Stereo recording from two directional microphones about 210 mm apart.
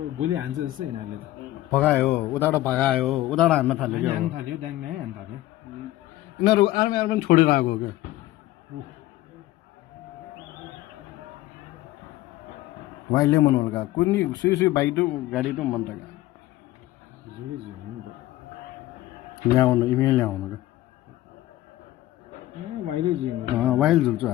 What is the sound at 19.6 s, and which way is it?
A man's voice, 20° left (ahead or behind).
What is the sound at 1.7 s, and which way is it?
Speech, 5° left (ahead or behind).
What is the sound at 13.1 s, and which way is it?
A man's voice, 15° left (ahead or behind).